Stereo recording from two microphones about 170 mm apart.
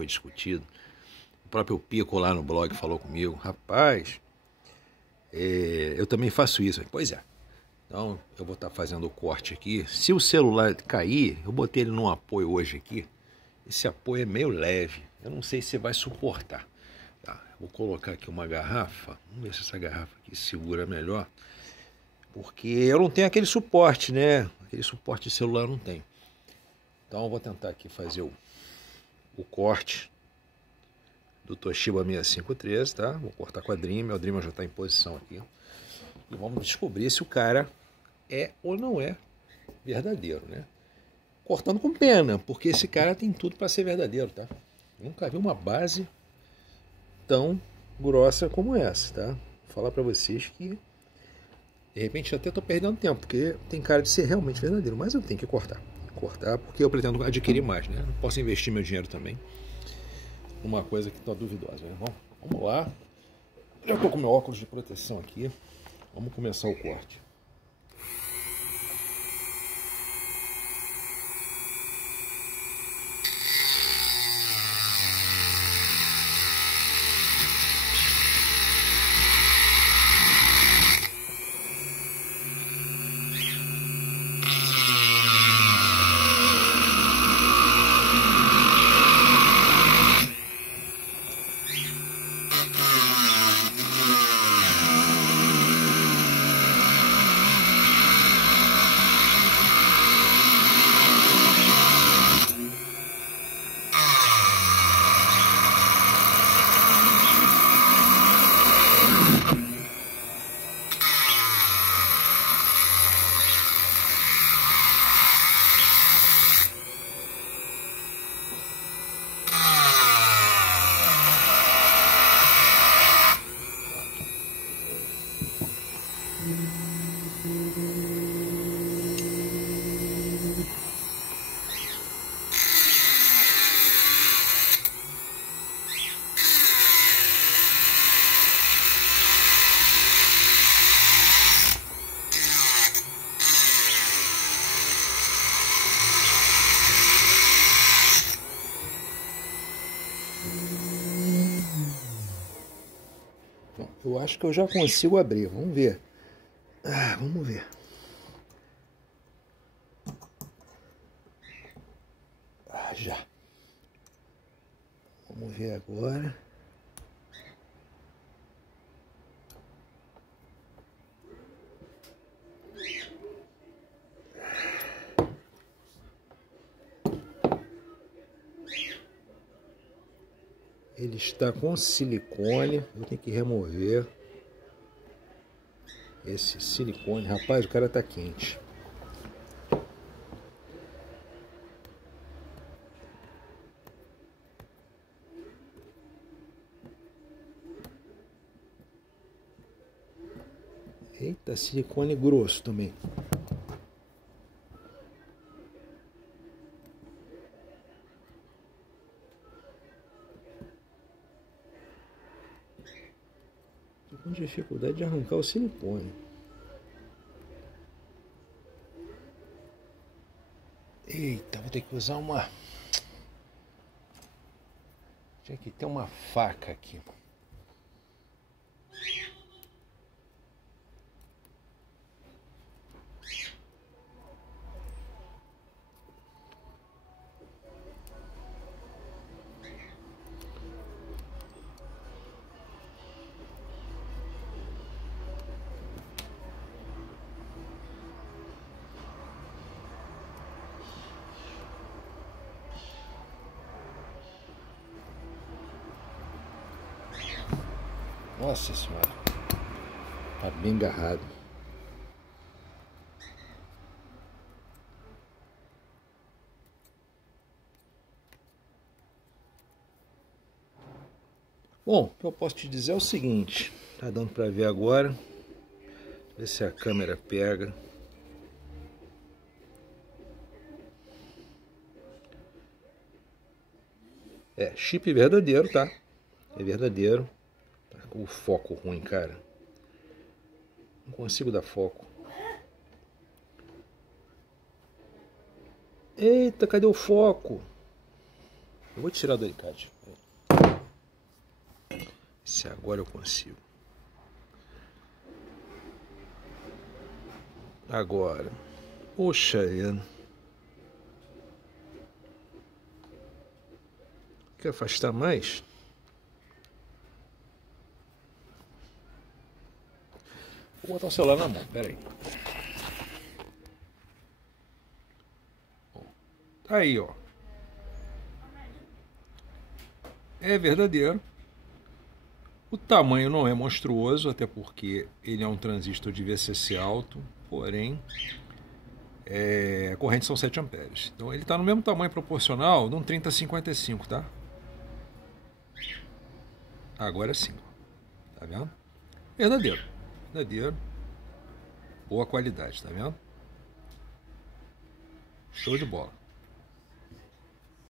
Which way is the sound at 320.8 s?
25° right (ahead or behind).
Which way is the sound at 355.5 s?
30° right (ahead or behind).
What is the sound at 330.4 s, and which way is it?
Speech, 30° right (ahead or behind).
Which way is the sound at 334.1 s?
30° right (ahead or behind).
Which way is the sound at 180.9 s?
25° left (ahead or behind).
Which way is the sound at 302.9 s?
Centre (ahead or behind).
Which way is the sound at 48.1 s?
15° left (ahead or behind).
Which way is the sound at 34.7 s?
30° left (ahead or behind).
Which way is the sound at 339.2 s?
30° right (ahead or behind).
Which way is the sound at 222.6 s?
35° left (ahead or behind).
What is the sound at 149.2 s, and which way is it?
Vacuum cleaner, 5° left (ahead or behind).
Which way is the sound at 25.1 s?
35° left (ahead or behind).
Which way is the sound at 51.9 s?
45° left (ahead or behind).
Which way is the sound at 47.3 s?
25° left (ahead or behind).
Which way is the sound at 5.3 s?
20° left (ahead or behind).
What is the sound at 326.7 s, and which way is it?
Speech, 25° right (ahead or behind).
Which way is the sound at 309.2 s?
Centre (ahead or behind).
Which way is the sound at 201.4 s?
30° left (ahead or behind).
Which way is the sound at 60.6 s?
40° left (ahead or behind).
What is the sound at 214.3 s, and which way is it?
Pigeon, 25° left (ahead or behind).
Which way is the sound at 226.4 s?
40° left (ahead or behind).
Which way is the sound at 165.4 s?
15° left (ahead or behind).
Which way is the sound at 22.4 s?
5° left (ahead or behind).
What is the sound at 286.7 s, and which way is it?
Speech, 5° left (ahead or behind).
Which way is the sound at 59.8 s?
35° left (ahead or behind).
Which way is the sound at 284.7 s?
Centre (ahead or behind).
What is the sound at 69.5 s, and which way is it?
Vehicle, 15° left (ahead or behind).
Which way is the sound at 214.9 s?
25° left (ahead or behind).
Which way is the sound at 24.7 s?
15° left (ahead or behind).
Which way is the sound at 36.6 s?
35° left (ahead or behind).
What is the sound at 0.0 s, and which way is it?
Speech, 35° left (ahead or behind).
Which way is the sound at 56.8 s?
35° left (ahead or behind).